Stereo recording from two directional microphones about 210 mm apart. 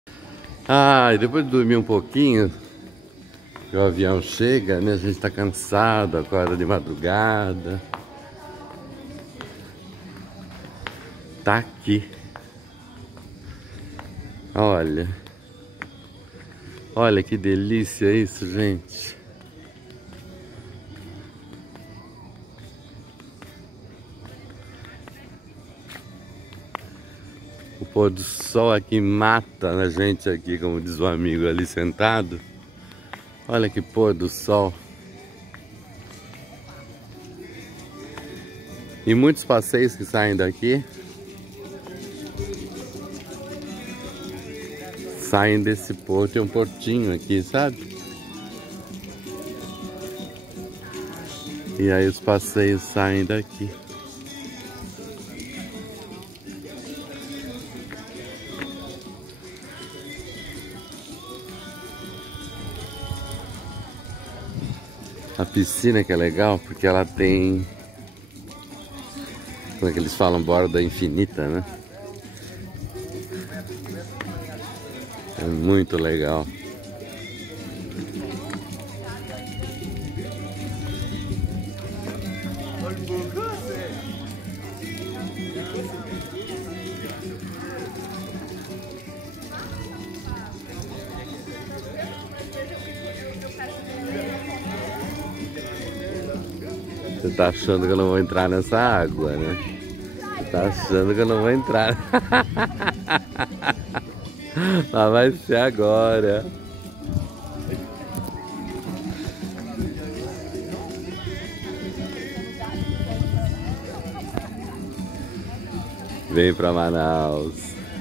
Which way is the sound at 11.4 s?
10° right (ahead or behind).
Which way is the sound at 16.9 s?
10° right (ahead or behind).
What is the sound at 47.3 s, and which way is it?
Speech, 25° right (ahead or behind).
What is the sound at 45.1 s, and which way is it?
Speech, 10° right (ahead or behind).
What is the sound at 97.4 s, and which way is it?
Speech, 10° right (ahead or behind).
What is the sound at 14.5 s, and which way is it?
Speech, 10° right (ahead or behind).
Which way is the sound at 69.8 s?
15° right (ahead or behind).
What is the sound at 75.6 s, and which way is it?
Speech, 20° right (ahead or behind).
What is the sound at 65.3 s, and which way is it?
Speech, 20° right (ahead or behind).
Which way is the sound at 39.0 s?
5° right (ahead or behind).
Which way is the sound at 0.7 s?
5° right (ahead or behind).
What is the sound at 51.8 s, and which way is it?
Speech, 10° right (ahead or behind).